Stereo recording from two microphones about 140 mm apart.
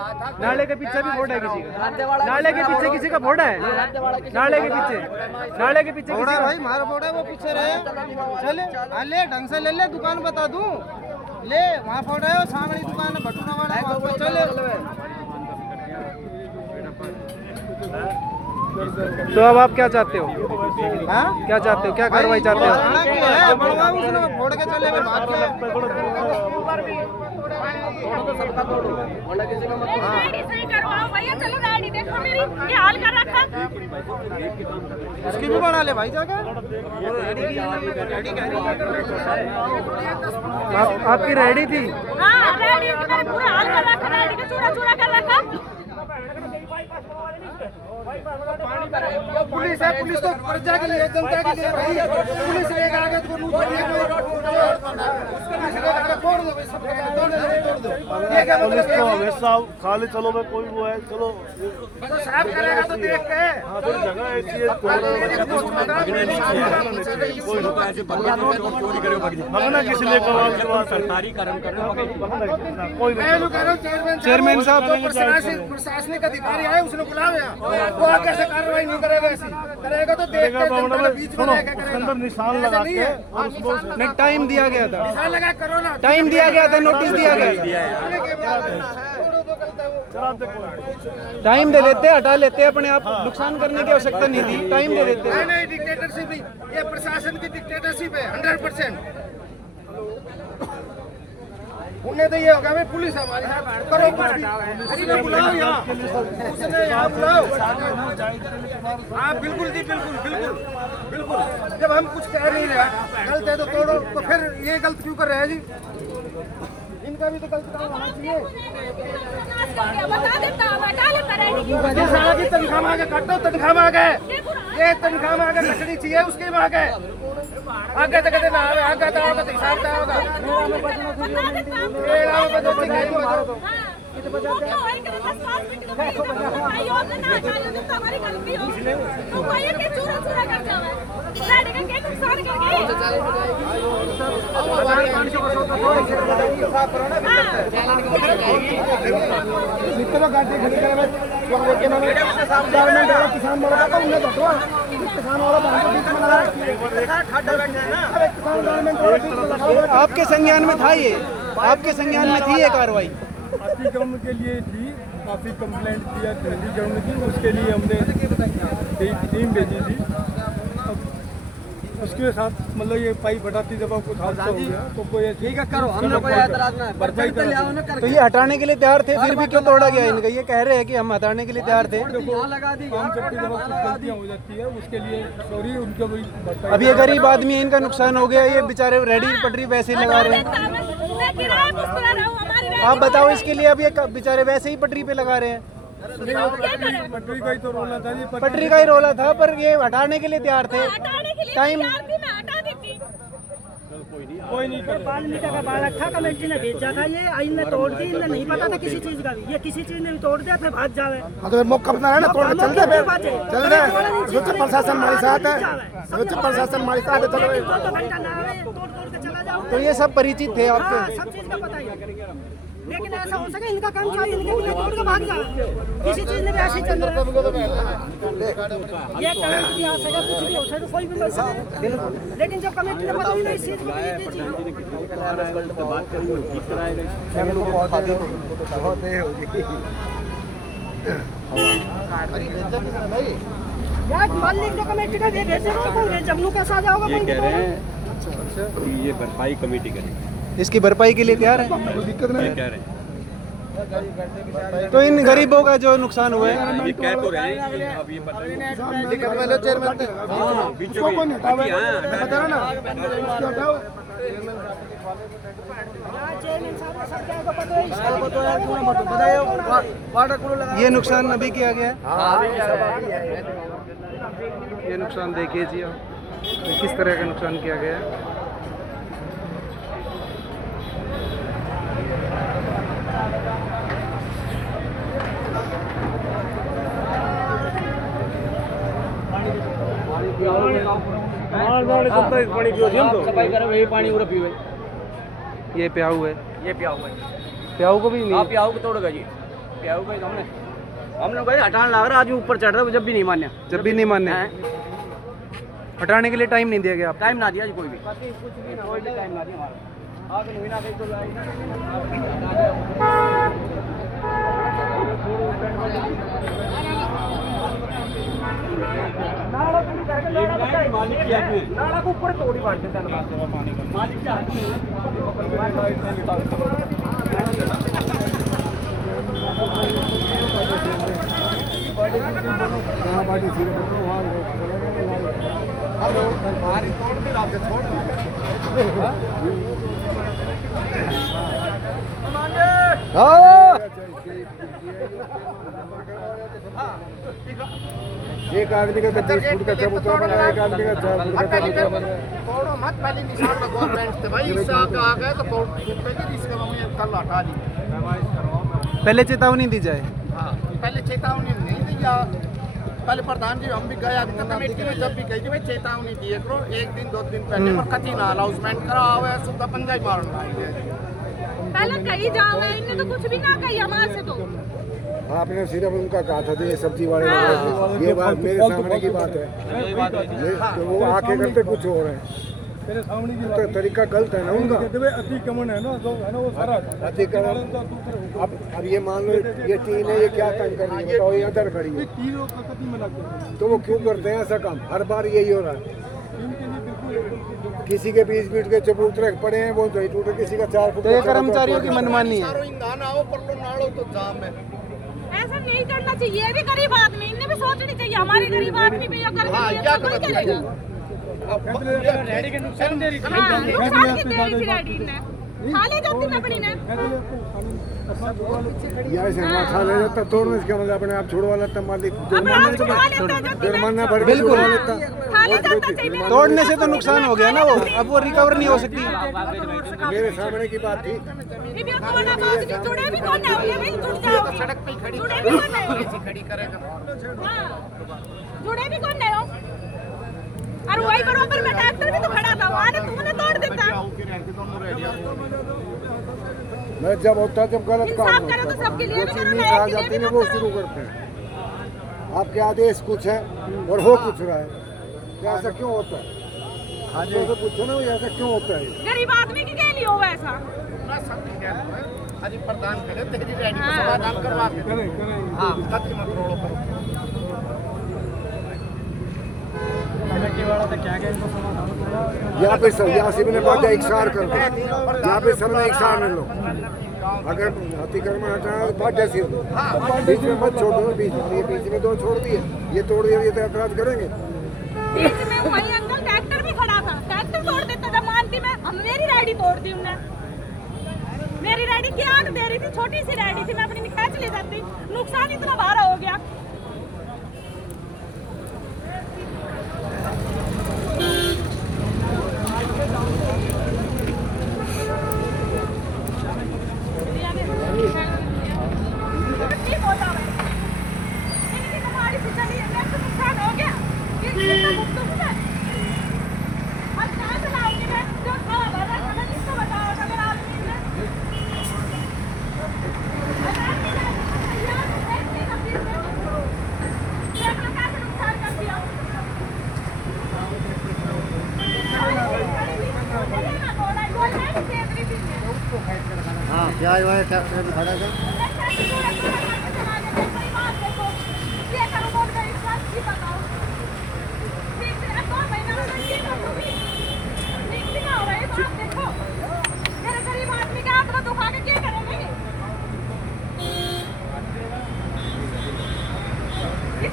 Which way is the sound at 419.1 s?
15° left (ahead or behind).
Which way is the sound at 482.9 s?
10° left (ahead or behind).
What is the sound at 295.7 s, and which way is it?
Speech, centre (ahead or behind).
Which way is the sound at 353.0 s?
15° left (ahead or behind).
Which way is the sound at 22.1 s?
15° left (ahead or behind).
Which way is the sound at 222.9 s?
10° right (ahead or behind).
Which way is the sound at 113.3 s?
20° left (ahead or behind).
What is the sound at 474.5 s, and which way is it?
Speech, 20° left (ahead or behind).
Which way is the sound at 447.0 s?
5° left (ahead or behind).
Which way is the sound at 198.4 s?
40° right (ahead or behind).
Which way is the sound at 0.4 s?
5° left (ahead or behind).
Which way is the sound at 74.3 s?
60° right (ahead or behind).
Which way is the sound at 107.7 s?
30° right (ahead or behind).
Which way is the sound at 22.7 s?
30° left (ahead or behind).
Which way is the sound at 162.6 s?
45° right (ahead or behind).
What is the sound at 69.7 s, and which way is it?
A man's voice, 30° right (ahead or behind).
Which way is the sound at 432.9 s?
15° left (ahead or behind).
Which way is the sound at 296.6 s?
15° right (ahead or behind).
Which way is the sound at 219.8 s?
25° right (ahead or behind).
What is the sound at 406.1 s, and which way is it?
Speech, 20° left (ahead or behind).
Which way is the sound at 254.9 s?
25° right (ahead or behind).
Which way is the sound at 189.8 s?
40° right (ahead or behind).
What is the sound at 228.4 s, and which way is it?
Speech, 30° right (ahead or behind).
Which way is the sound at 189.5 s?
30° right (ahead or behind).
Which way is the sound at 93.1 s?
35° right (ahead or behind).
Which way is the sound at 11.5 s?
20° left (ahead or behind).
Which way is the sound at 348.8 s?
20° left (ahead or behind).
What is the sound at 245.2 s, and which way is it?
Speech, 20° right (ahead or behind).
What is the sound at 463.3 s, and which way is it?
Speech, 15° left (ahead or behind).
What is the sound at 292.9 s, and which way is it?
Speech, 45° left (ahead or behind).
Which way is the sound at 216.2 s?
20° right (ahead or behind).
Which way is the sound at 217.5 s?
10° left (ahead or behind).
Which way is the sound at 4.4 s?
5° right (ahead or behind).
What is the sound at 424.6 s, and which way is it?
Speech, 20° left (ahead or behind).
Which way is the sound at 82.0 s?
15° right (ahead or behind).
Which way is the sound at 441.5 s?
15° left (ahead or behind).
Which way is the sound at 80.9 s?
15° left (ahead or behind).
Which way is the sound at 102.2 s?
20° left (ahead or behind).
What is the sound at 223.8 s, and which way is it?
Speech, 20° left (ahead or behind).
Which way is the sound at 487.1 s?
15° left (ahead or behind).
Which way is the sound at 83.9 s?
70° right (ahead or behind).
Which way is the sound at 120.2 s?
25° left (ahead or behind).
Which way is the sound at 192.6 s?
30° right (ahead or behind).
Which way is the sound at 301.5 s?
30° left (ahead or behind).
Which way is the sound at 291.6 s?
35° left (ahead or behind).